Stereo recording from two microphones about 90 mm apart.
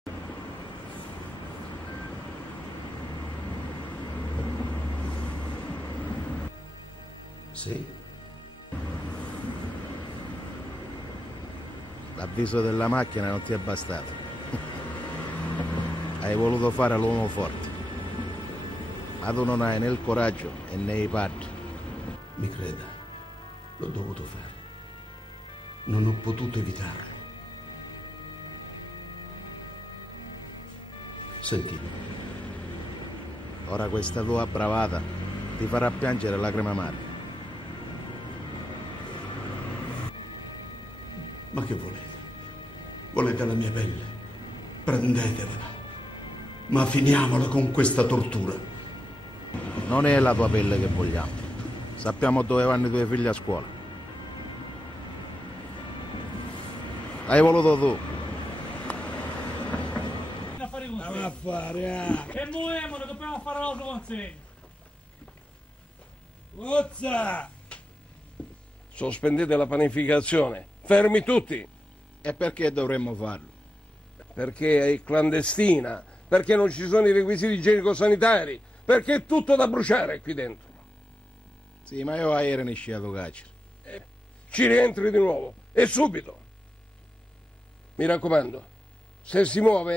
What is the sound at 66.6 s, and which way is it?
A man's voice, 10° left (ahead or behind).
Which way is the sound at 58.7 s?
15° left (ahead or behind).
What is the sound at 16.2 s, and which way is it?
A man's voice, 15° left (ahead or behind).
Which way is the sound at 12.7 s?
15° left (ahead or behind).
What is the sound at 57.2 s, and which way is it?
A man's voice, 15° left (ahead or behind).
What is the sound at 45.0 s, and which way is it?
A man's voice, 15° left (ahead or behind).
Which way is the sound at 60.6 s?
10° left (ahead or behind).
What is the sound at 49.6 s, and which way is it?
A man's voice, 15° left (ahead or behind).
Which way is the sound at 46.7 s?
15° left (ahead or behind).